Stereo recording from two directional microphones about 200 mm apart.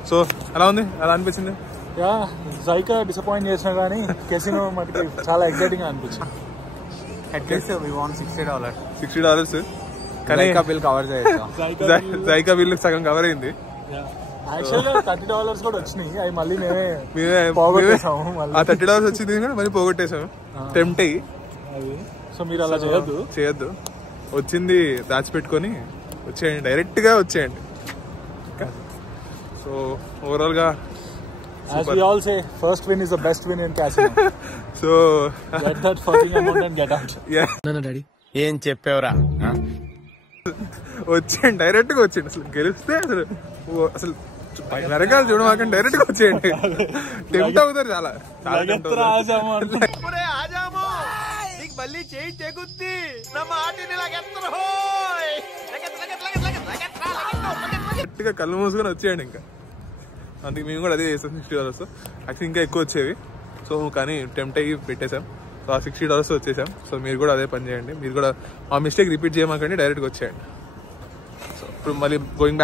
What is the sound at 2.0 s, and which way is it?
Speech, 20° right (ahead or behind).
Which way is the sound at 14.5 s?
20° right (ahead or behind).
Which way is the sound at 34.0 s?
10° left (ahead or behind).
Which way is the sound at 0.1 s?
Centre (ahead or behind).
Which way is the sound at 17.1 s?
10° left (ahead or behind).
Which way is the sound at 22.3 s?
25° right (ahead or behind).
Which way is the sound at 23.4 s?
5° left (ahead or behind).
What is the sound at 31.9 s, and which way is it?
Speech, 25° right (ahead or behind).